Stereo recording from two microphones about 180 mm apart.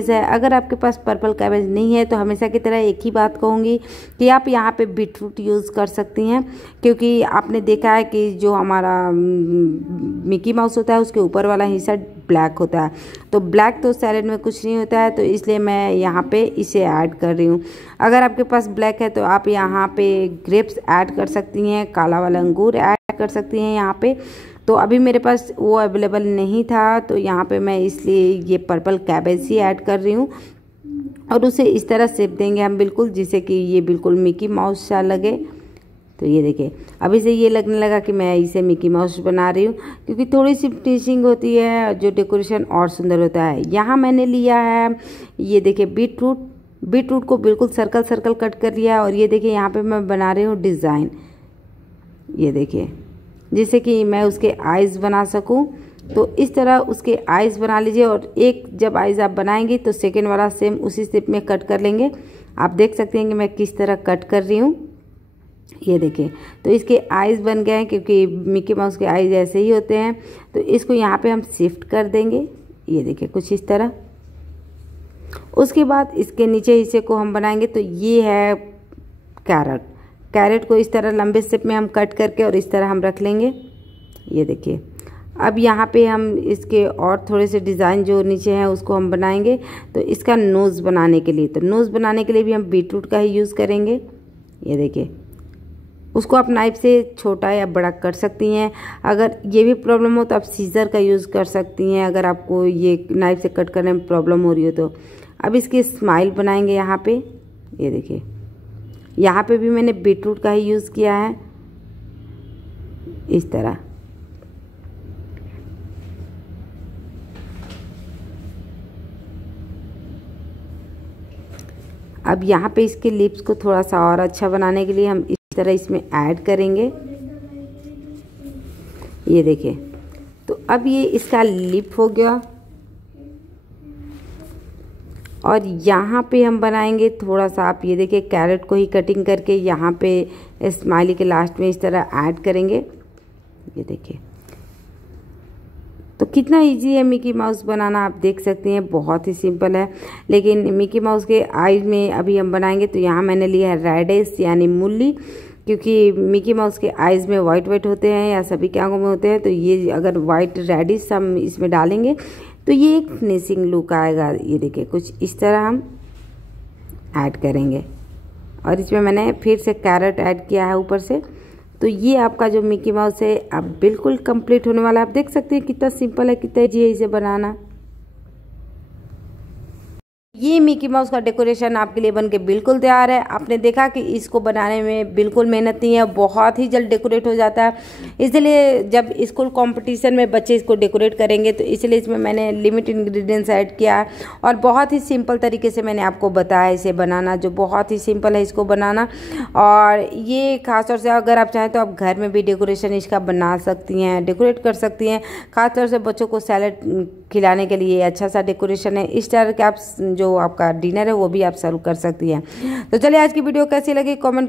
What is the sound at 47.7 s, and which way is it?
A woman's voice, 5° right (ahead or behind).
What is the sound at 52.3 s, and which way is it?
A woman's voice, 5° right (ahead or behind).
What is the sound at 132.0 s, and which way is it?
A woman's voice, 20° right (ahead or behind).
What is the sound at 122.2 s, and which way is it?
A woman's voice, 5° right (ahead or behind).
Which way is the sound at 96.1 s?
5° right (ahead or behind).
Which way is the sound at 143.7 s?
5° right (ahead or behind).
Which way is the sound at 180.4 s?
Centre (ahead or behind).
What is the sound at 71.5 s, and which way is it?
A woman's voice, 5° right (ahead or behind).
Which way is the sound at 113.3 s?
5° right (ahead or behind).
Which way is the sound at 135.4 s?
5° right (ahead or behind).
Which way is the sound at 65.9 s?
5° right (ahead or behind).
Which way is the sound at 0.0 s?
Centre (ahead or behind).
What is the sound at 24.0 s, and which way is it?
A man's voice, centre (ahead or behind).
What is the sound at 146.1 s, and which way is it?
A woman's voice, 5° right (ahead or behind).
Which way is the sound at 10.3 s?
Centre (ahead or behind).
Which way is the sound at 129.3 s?
5° right (ahead or behind).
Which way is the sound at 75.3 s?
5° right (ahead or behind).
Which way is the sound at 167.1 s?
10° right (ahead or behind).